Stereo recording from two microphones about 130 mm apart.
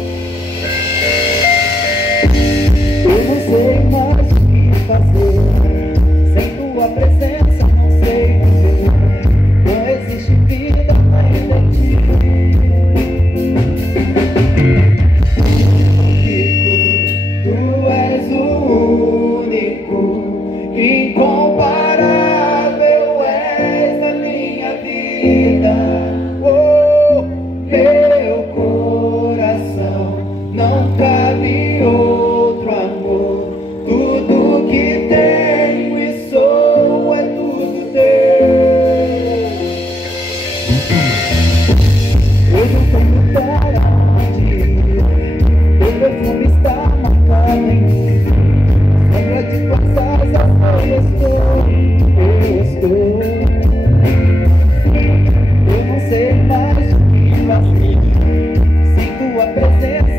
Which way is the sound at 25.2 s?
40° left (ahead or behind).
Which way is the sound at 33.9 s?
45° left (ahead or behind).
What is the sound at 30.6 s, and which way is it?
Music, 40° left (ahead or behind).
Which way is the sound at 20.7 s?
40° left (ahead or behind).